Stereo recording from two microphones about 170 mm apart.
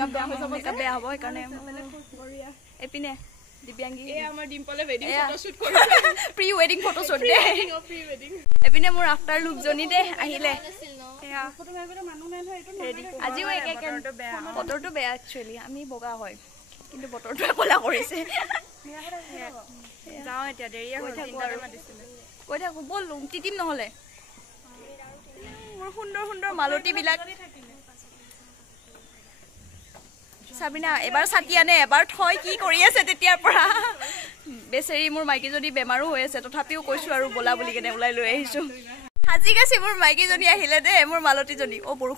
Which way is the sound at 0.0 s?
25° left (ahead or behind).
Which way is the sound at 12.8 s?
5° left (ahead or behind).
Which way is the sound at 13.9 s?
10° right (ahead or behind).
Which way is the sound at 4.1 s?
60° right (ahead or behind).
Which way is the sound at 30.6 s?
15° right (ahead or behind).